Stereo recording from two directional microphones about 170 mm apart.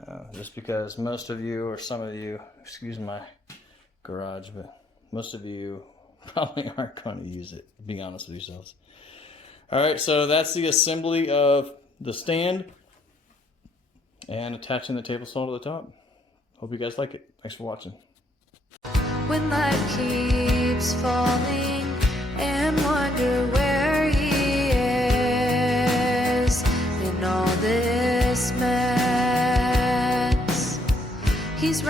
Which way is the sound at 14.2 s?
35° left (ahead or behind).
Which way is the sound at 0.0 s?
Centre (ahead or behind).